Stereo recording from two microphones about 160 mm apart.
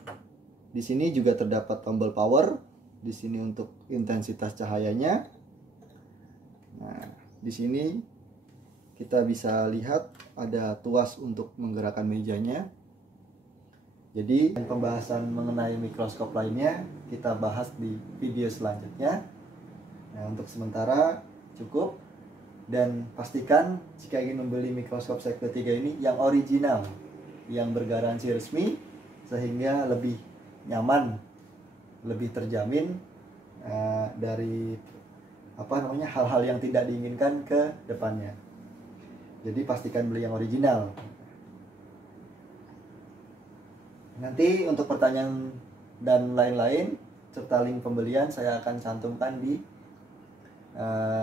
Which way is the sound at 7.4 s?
65° right (ahead or behind).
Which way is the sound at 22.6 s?
20° right (ahead or behind).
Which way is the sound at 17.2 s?
20° right (ahead or behind).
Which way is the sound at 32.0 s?
20° right (ahead or behind).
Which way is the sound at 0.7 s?
50° right (ahead or behind).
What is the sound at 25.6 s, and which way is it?
Speech, 20° right (ahead or behind).